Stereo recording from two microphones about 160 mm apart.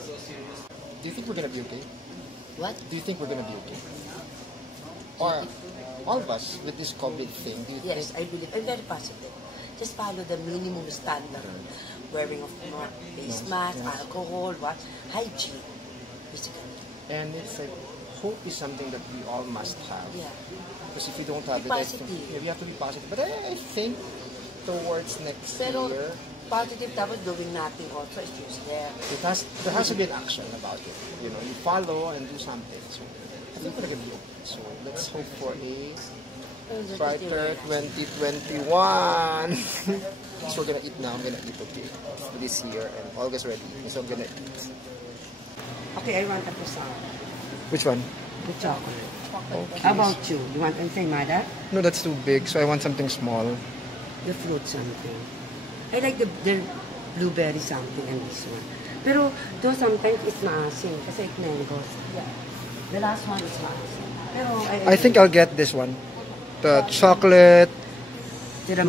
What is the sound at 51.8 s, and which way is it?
Speech, centre (ahead or behind).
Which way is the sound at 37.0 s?
30° right (ahead or behind).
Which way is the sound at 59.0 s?
65° right (ahead or behind).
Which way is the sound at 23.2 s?
35° right (ahead or behind).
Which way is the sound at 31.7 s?
30° right (ahead or behind).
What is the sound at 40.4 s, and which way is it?
Speech, 30° right (ahead or behind).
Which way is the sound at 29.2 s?
35° right (ahead or behind).